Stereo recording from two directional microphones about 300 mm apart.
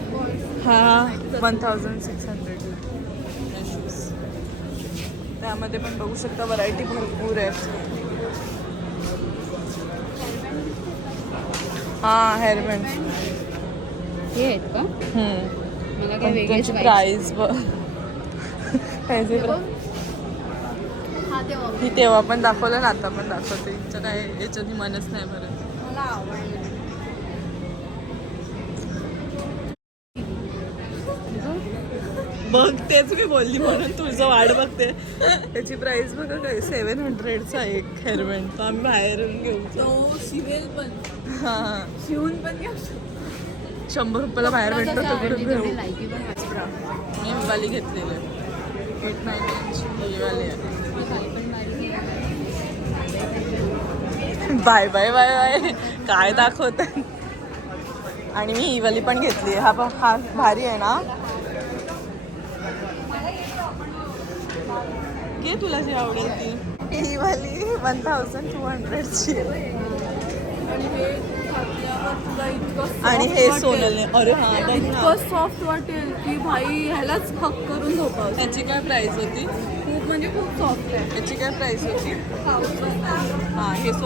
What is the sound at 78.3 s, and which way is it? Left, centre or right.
A woman's voice, centre.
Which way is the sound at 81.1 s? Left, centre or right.
Centre.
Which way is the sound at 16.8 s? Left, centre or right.
Centre.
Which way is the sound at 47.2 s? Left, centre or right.
Centre.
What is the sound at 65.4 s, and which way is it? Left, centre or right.
A woman's voice, centre.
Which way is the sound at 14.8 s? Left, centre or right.
Centre.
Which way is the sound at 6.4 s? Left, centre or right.
Centre.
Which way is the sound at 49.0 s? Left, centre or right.
Centre.